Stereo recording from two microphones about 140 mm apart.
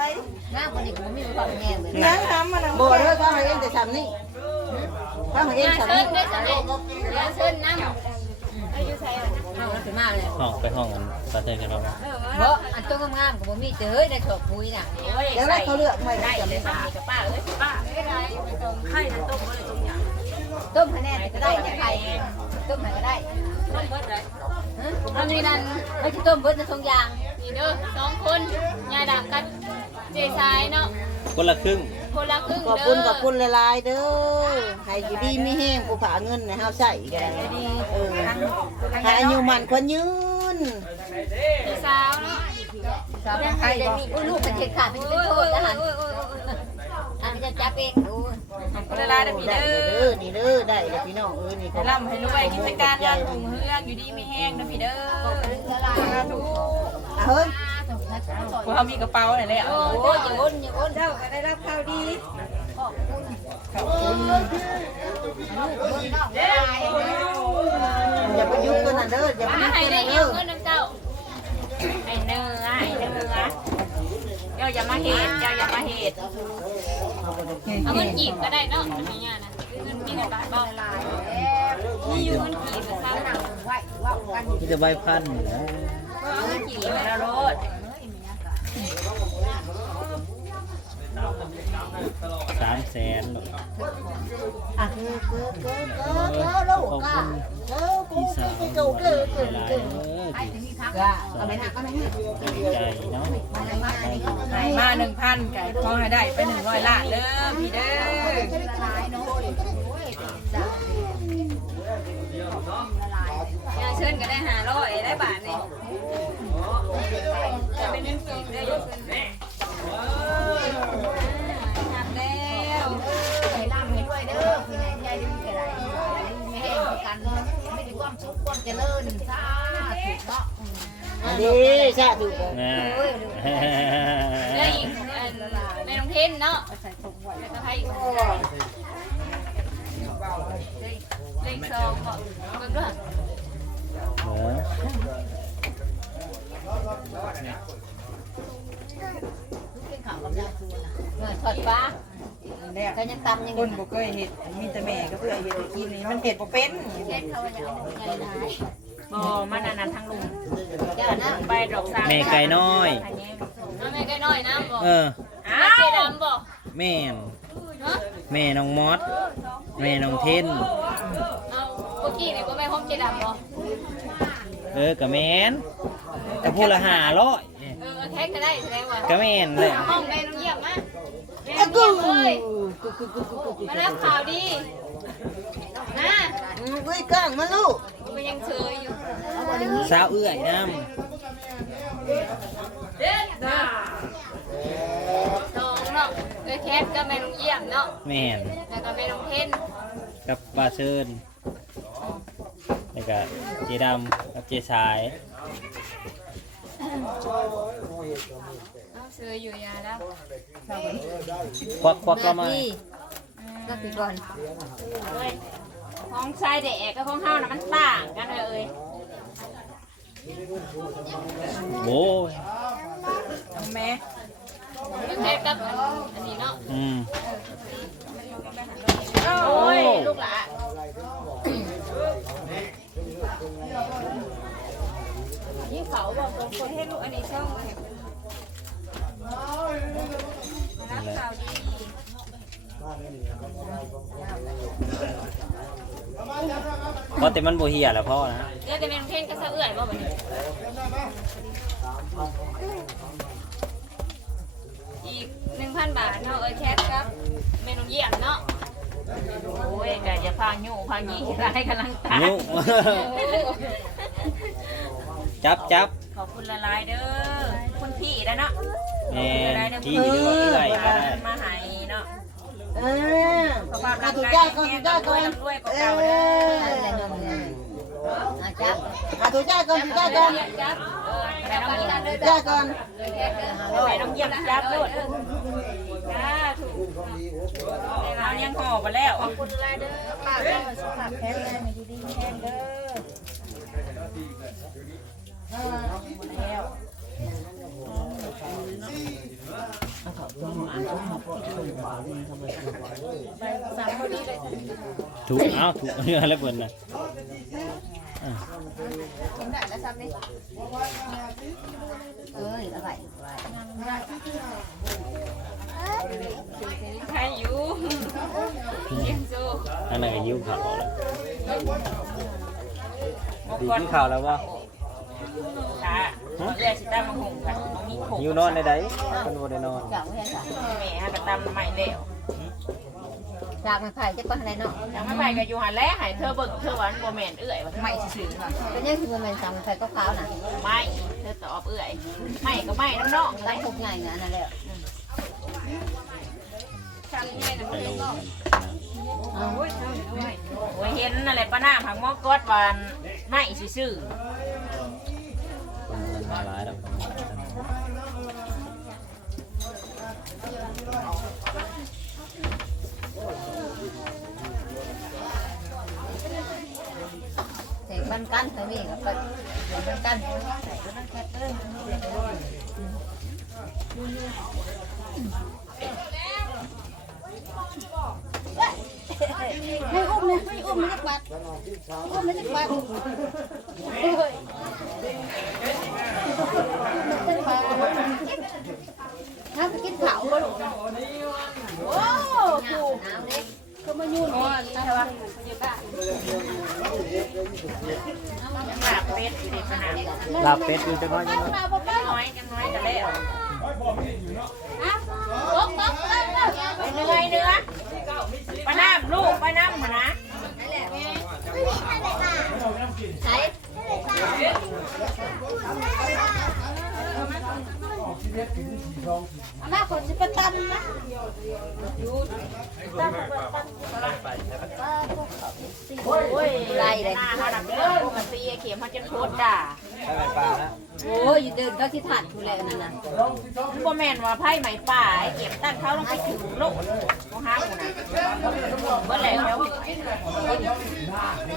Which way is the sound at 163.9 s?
30° right (ahead or behind).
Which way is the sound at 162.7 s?
90° left.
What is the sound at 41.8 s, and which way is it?
A woman's voice, 30° right (ahead or behind).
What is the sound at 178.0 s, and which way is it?
Speech, 35° right (ahead or behind).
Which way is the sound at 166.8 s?
90° left.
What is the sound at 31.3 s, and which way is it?
Speech, 50° left (ahead or behind).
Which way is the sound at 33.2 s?
45° right (ahead or behind).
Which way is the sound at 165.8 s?
35° right (ahead or behind).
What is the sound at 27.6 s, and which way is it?
Speech, 30° right (ahead or behind).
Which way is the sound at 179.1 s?
70° left (ahead or behind).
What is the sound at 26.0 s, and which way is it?
Speech, 30° left (ahead or behind).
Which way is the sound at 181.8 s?
45° right (ahead or behind).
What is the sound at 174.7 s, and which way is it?
Speech, 60° left (ahead or behind).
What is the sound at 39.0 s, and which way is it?
A woman's voice, 55° right (ahead or behind).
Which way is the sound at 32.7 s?
25° right (ahead or behind).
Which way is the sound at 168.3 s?
90° left.